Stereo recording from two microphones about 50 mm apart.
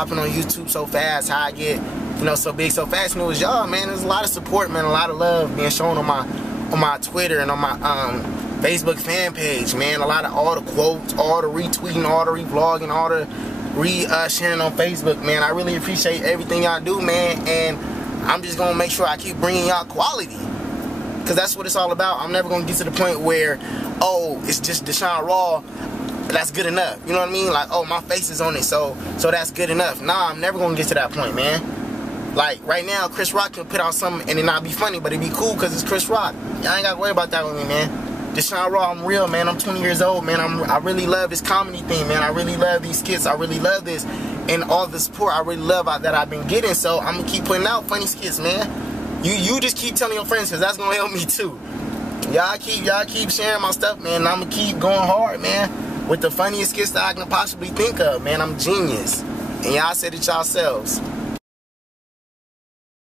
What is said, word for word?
Hopping on YouTube so fast, how I get, you know, so big so fast, and it was y'all, man. There's a lot of support, man, a lot of love being shown on my on my Twitter and on my um Facebook fan page, man. A lot of all the quotes, all the retweeting, all the revlogging, all the re uh, sharing on Facebook, man. I really appreciate everything y'all do, man, and I'm just gonna make sure I keep bringing y'all quality, because that's what it's all about. I'm never gonna get to the point where, oh, it's just Deshaun Raw, that's good enough. You know what I mean? Like, oh, my face is on it, so so that's good enough. Nah, I'm never gonna get to that point, man. Like, right now, Chris Rock can put out something and it not be funny, but it be cool because it's Chris Rock. Y'all ain't gotta worry about that with me, man. Deshaun Raw, I'm real, man. I'm twenty years old, man. I'm, I really love this comedy thing, man. I really love these skits. I really love this. And all the support I really love that I've been getting, so I'm gonna keep putting out funny skits, man. You you just keep telling your friends, because that's gonna help me too. Y'all keep y'all keep sharing my stuff, man, and I'm gonna keep going hard, man, with the funniest skits that I can possibly think of, man. I'm genius. And y'all said it yourselves.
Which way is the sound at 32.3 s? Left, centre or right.
Centre.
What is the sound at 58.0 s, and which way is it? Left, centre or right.
Speech, centre.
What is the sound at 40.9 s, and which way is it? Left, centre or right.
Speech, centre.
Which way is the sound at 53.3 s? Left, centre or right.
Centre.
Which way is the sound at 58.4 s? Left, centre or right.
Centre.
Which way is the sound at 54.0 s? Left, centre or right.
Centre.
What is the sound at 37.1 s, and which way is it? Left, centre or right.
Speech, centre.